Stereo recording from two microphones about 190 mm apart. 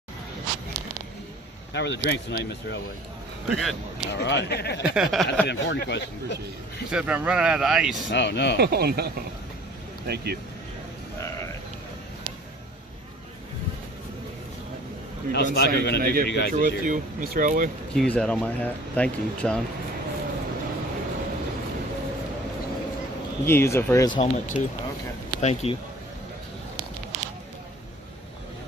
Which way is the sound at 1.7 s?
65° left (ahead or behind).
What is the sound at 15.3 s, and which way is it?
A man's voice, 60° left (ahead or behind).